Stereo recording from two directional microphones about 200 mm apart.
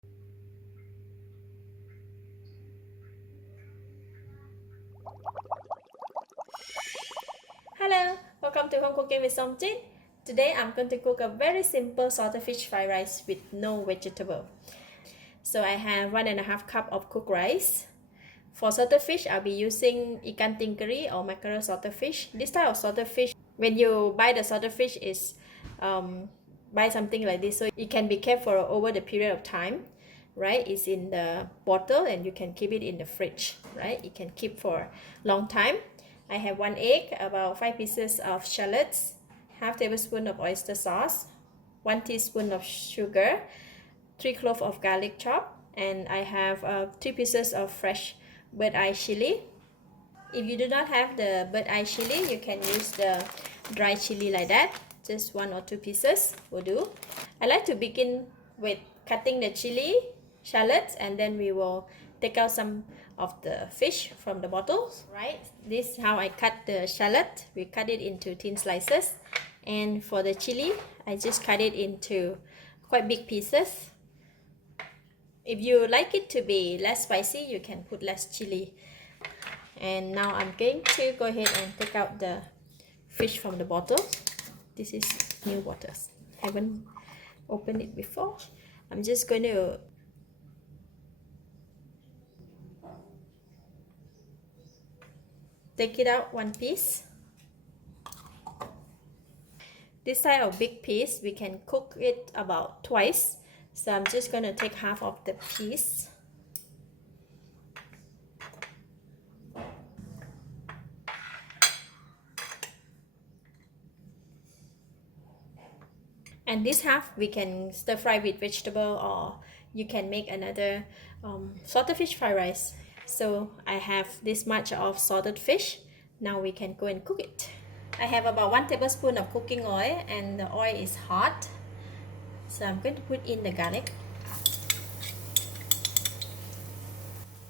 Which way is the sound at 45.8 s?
40° left (ahead or behind).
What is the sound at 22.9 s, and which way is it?
A woman's voice, 40° left (ahead or behind).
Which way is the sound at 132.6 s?
45° left (ahead or behind).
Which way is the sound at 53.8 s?
45° left (ahead or behind).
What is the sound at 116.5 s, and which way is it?
A woman's voice, 40° left (ahead or behind).